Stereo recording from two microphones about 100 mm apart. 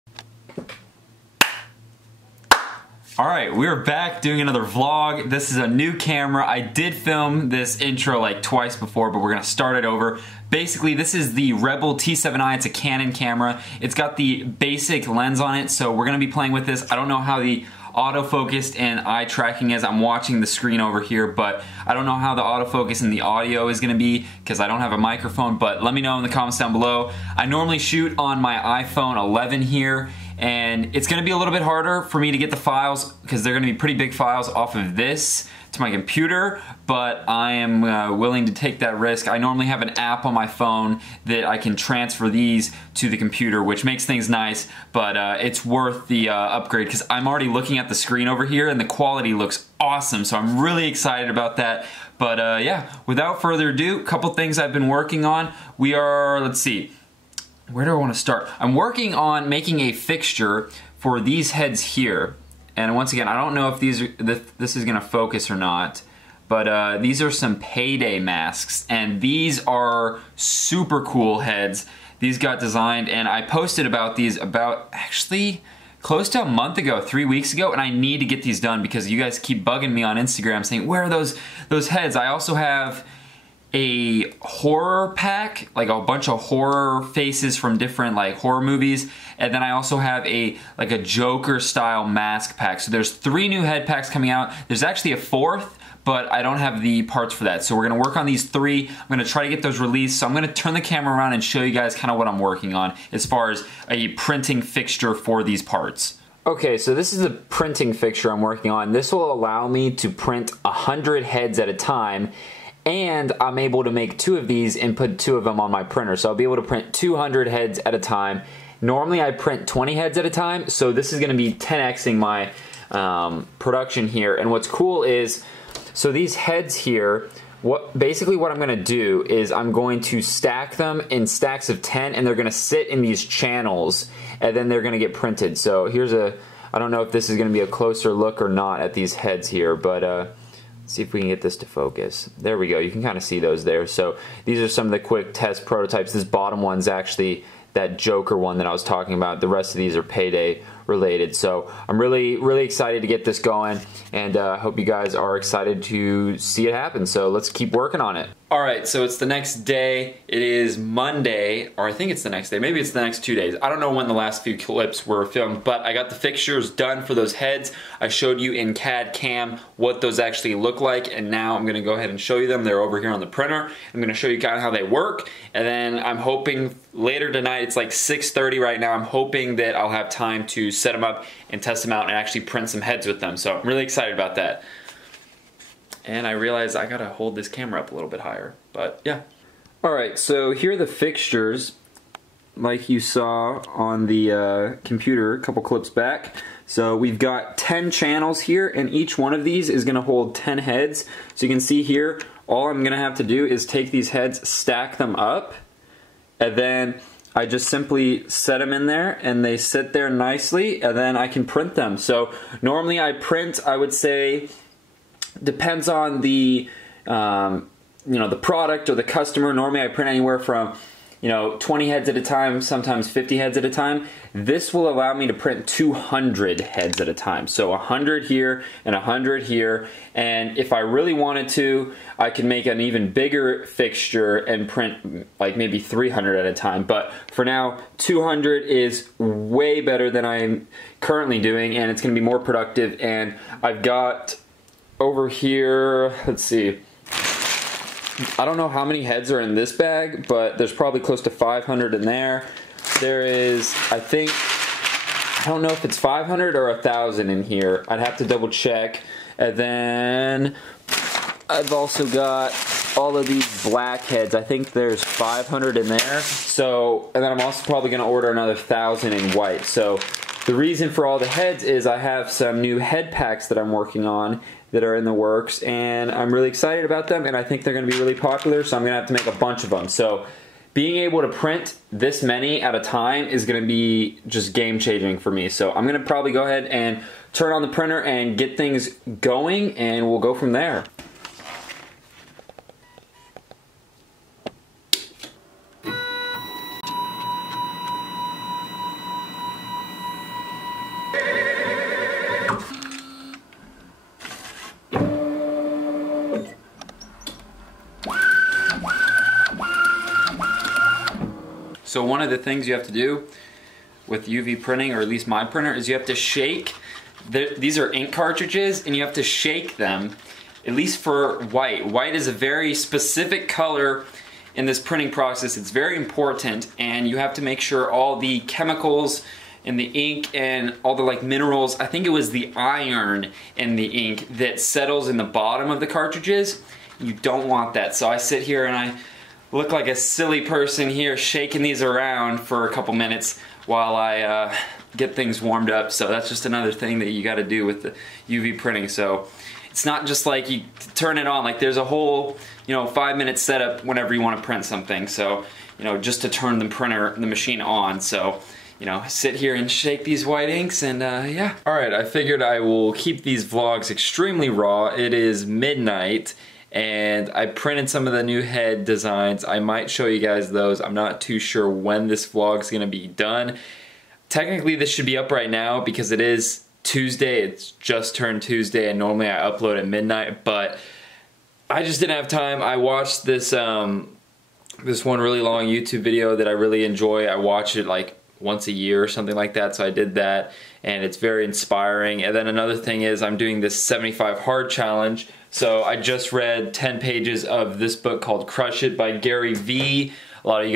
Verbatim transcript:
Alright, we're back doing another vlog. This is a new camera. I did film this intro like twice before, but we're gonna start it over. Basically, this is the Rebel T seven i. It's a Canon camera. It's got the basic lens on it, so we're gonna be playing with this. I don't know how the autofocus and eye tracking is. I'm watching the screen over here, but I don't know how the autofocus and the audio is gonna be because I don't have a microphone, but let me know in the comments down below. I normally shoot on my iPhone eleven here, and it's gonna be a little bit harder for me to get the files because they're gonna be pretty big files off of this to my computer, but I am uh, willing to take that risk. I normally have an app on my phone that I can transfer these to the computer, which makes things nice, but uh, it's worth the uh, upgrade because I'm already looking at the screen over here and the quality looks awesome, so I'm really excited about that. But uh, yeah, without further ado, a couple things I've been working on. We are, let's see, where do I want to start? I'm working on making a fixture for these heads here. And once again, I don't know if these are, this is gonna focus or not, but uh, these are some Payday masks, and these are super cool heads. These got designed, and I posted about these about actually close to a month ago, three weeks ago, and I need to get these done because you guys keep bugging me on Instagram saying, where are those, those heads? I also have a horror pack, like a bunch of horror faces from different like horror movies, and then I also have a like a Joker style mask pack. So there's three new head packs coming out. There's actually a fourth, but I don't have the parts for that. So we're gonna work on these three. I'm gonna try to get those released. So I'm gonna turn the camera around and show you guys kind of what I'm working on as far as a printing fixture for these parts. Okay, so this is the printing fixture I'm working on. This will allow me to print a hundred heads at a time, and I'm able to make two of these and put two of them on my printer. So I'll be able to print two hundred heads at a time. Normally I print twenty heads at a time, so this is gonna be ten X-ing my um, production here. And what's cool is, so these heads here, what basically what I'm gonna do is I'm going to stack them in stacks of ten, and they're gonna sit in these channels, and then they're gonna get printed. So here's a, I don't know if this is gonna be a closer look or not at these heads here, but uh, see if we can get this to focus. There we go. You can kind of see those there. So these are some of the quick test prototypes. This bottom one's actually that Joker one that I was talking about. The rest of these are Payday related. So I'm really, really excited to get this going, and I uh, hope you guys are excited to see it happen. So let's keep working on it. All right, so it's the next day. It is Monday, or I think it's the next day. Maybe it's the next two days. I don't know when the last few clips were filmed, but I got the fixtures done for those heads. I showed you in C A D CAM what those actually look like, and now I'm gonna go ahead and show you them. They're over here on the printer. I'm gonna show you kind of how they work, and then I'm hoping later tonight, it's like six thirty right now, I'm hoping that I'll have time to set them up and test them out and actually print some heads with them. So I'm really excited about that. And I realize I gotta hold this camera up a little bit higher, but yeah. Alright, so here are the fixtures like you saw on the uh, computer a couple clips back. So we've got ten channels here, and each one of these is gonna hold ten heads. So you can see here, all I'm gonna have to do is take these heads, stack them up, And then I just simply set them in there and they sit there nicely, and then I can print them. So normally I print, I would say, depends on the um, you know, the product or the customer. Normally I print anywhere from, you know, twenty heads at a time, sometimes fifty heads at a time. This will allow me to print two hundred heads at a time. So one hundred here and one hundred here. And if I really wanted to, I can make an even bigger fixture and print like maybe three hundred at a time. But for now, two hundred is way better than I'm currently doing, and it's gonna be more productive. And I've got over here, let's see, I don't know how many heads are in this bag, but there's probably close to five hundred in there. There is, I think, I don't know if it's five hundred or one thousand in here. I'd have to double check. And then I've also got all of these black heads. I think there's five hundred in there. So, and then I'm also probably gonna order another one thousand in white. So the reason for all the heads is I have some new head packs that I'm working on that are in the works, and I'm really excited about them, and I think they're going to be really popular, so I'm going to have to make a bunch of them. So being able to print this many at a time is going to be just game changing for me. So I'm going to probably go ahead and turn on the printer and get things going, and we'll go from there. So one of the things you have to do with U V printing, or at least my printer, is you have to shake. The, these are ink cartridges, and you have to shake them, at least for white. White is a very specific color in this printing process. It's very important, and you have to make sure all the chemicals in the ink and all the like minerals, I think it was the iron in the ink that settles in the bottom of the cartridges. You don't want that. So I sit here and I look like a silly person here shaking these around for a couple minutes while I uh, get things warmed up. So that's just another thing that you got to do with the U V printing. So it's not just like you turn it on, like there's a whole, you know, five minute setup whenever you want to print something. So, you know, just to turn the printer, the machine on. So, you know, sit here and shake these white inks, and uh, yeah. All right, I figured I will keep these vlogs extremely raw. It is midnight, and I printed some of the new head designs. I might show you guys those. I'm not too sure when this vlog's gonna be done. Technically this should be up right now because it is Tuesday. It's just turned Tuesday, and normally I upload at midnight, but I just didn't have time. I watched this um, this one really long YouTube video that I really enjoy. I watch it like once a year or something like that, so I did that, and it's very inspiring. And then another thing is I'm doing this seventy-five hard challenge. So I just read ten pages of this book called Crush It by Gary Vee. A lot of you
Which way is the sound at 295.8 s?
20° right (ahead or behind).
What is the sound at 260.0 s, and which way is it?
Speech, 10° left (ahead or behind).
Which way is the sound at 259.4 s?
30° left (ahead or behind).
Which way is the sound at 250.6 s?
30° left (ahead or behind).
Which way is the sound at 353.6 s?
5° left (ahead or behind).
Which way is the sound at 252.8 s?
30° left (ahead or behind).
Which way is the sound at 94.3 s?
Centre (ahead or behind).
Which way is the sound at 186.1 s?
Centre (ahead or behind).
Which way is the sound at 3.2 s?
Centre (ahead or behind).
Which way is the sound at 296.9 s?
5° right (ahead or behind).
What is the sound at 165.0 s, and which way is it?
Speech, centre (ahead or behind).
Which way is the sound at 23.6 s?
Centre (ahead or behind).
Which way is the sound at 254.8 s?
5° left (ahead or behind).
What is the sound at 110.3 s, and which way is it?
Speech, 20° left (ahead or behind).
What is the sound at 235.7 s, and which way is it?
Speech, 20° left (ahead or behind).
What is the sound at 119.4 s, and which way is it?
Speech, 20° left (ahead or behind).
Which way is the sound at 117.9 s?
15° left (ahead or behind).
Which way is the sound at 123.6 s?
15° left (ahead or behind).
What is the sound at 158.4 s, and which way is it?
Speech, centre (ahead or behind).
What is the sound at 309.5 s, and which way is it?
Printer, 5° right (ahead or behind).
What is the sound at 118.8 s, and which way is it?
Speech, centre (ahead or behind).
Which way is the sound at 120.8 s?
Centre (ahead or behind).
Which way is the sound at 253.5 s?
25° left (ahead or behind).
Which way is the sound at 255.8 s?
30° left (ahead or behind).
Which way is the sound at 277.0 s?
20° left (ahead or behind).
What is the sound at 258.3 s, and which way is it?
Speech, 50° left (ahead or behind).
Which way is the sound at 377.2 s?
Centre (ahead or behind).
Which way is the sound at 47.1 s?
Centre (ahead or behind).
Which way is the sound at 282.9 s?
15° left (ahead or behind).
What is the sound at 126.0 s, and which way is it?
Speech, 30° left (ahead or behind).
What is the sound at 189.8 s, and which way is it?
Speech, 20° left (ahead or behind).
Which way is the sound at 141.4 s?
30° left (ahead or behind).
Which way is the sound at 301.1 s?
Centre (ahead or behind).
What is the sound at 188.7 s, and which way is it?
Speech, centre (ahead or behind).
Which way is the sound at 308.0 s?
Centre (ahead or behind).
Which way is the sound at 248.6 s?
35° left (ahead or behind).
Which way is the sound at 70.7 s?
Centre (ahead or behind).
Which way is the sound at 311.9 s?
5° left (ahead or behind).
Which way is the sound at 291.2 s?
Centre (ahead or behind).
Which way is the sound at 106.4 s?
20° left (ahead or behind).